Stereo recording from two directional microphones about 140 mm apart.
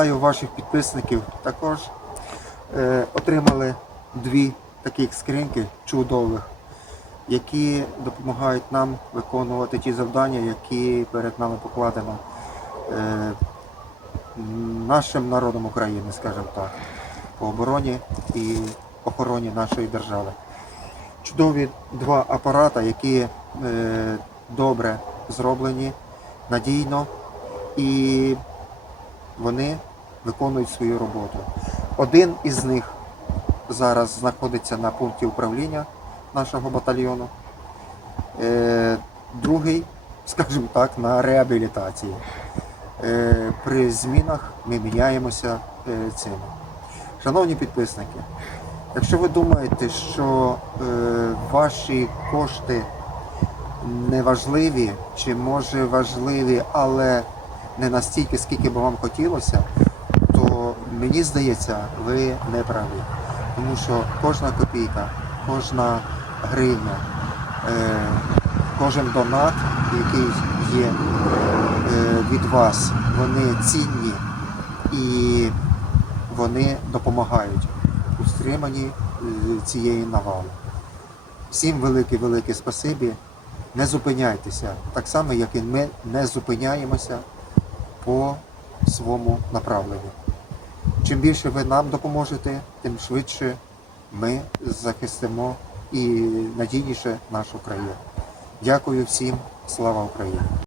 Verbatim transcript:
Вітаю ваших підписників. Також е, отримали дві таких скриньки чудових, які допомагають нам виконувати ті завдання, які перед нами покладено е, нашим народом України, скажімо так, по обороні і охороні нашої держави. Чудові два апарати, які е, добре зроблені, надійно, і вони виконують свою роботу. Один із них зараз знаходиться на пункті управління нашого батальйону, е, другий, скажімо так, на реабілітації. Е, при змінах ми міняємося е, цим. Шановні підписники, якщо ви думаєте, що е, ваші кошти не важливі, чи може важливі, але не настільки, скільки б вам хотілося, то мені здається, ви не праві. Тому що кожна копійка, кожна гривня, е, кожен донат, який є е, від вас, вони цінні і вони допомагають у стриманні цієї навали. Всім велике-велике спасибі. Не зупиняйтеся, так само, як і ми не зупиняємося по своєму направленню. Чим більше ви нам допоможете, тим швидше ми захистимо і надійніше нашу країну. Дякую всім, слава Україні!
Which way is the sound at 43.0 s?
20° left (ahead or behind).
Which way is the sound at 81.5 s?
25° left (ahead or behind).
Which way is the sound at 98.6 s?
25° left (ahead or behind).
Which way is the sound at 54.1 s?
20° left (ahead or behind).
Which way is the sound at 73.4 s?
25° left (ahead or behind).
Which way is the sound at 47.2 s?
20° left (ahead or behind).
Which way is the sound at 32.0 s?
15° left (ahead or behind).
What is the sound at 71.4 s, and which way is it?
Vehicle, 25° left (ahead or behind).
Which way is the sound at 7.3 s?
15° left (ahead or behind).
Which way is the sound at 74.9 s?
25° left (ahead or behind).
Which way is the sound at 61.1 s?
25° left (ahead or behind).